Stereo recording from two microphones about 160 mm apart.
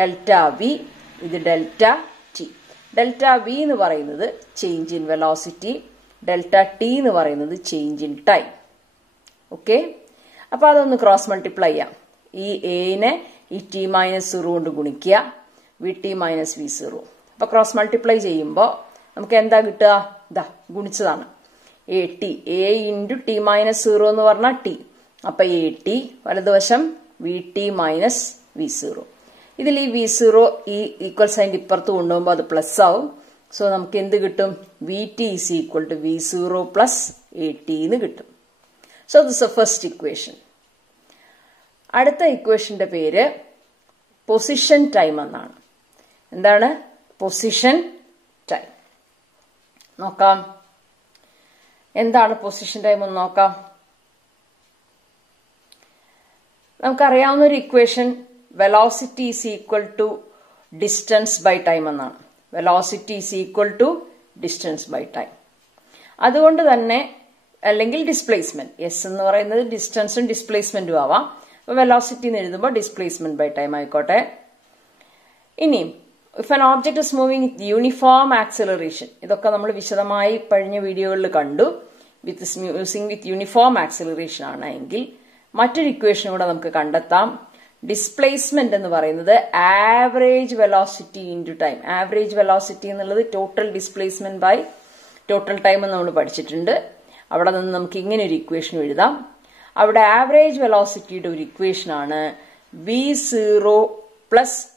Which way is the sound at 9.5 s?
15° right (ahead or behind).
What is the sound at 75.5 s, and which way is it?
A woman's voice, 10° right (ahead or behind).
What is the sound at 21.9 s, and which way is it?
Speech, 15° right (ahead or behind).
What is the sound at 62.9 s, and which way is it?
A woman's voice, 15° right (ahead or behind).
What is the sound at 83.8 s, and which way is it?
A woman's voice, 10° right (ahead or behind).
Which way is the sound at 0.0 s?
15° right (ahead or behind).